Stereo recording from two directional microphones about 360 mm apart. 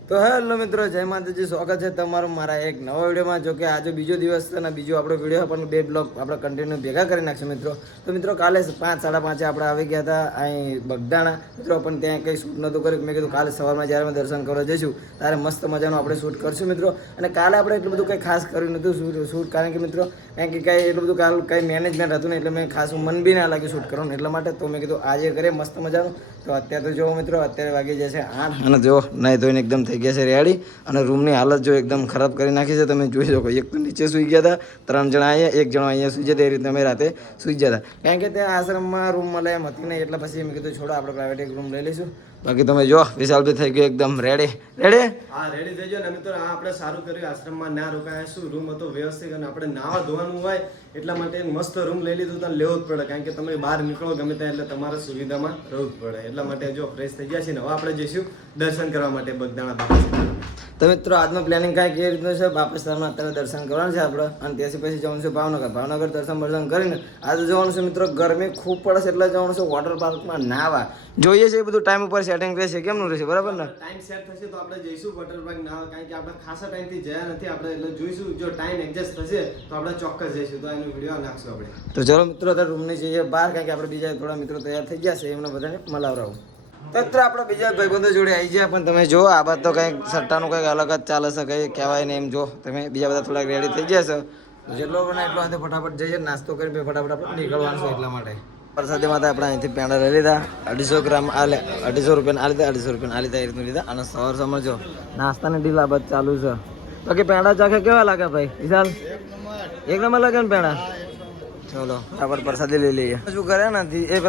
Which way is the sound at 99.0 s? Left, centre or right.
Centre.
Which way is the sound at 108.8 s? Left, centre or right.
Centre.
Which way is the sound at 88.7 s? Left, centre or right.
Left.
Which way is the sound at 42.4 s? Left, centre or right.
Left.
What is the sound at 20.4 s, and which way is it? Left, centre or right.
A man's voice, centre.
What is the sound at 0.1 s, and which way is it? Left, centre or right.
A man's voice, centre.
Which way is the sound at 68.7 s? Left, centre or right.
Centre.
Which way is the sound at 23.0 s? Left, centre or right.
Centre.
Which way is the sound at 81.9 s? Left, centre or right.
Centre.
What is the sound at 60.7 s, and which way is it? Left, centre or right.
A man's voice, left.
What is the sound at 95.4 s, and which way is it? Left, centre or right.
A man's voice, centre.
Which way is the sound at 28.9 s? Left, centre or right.
Centre.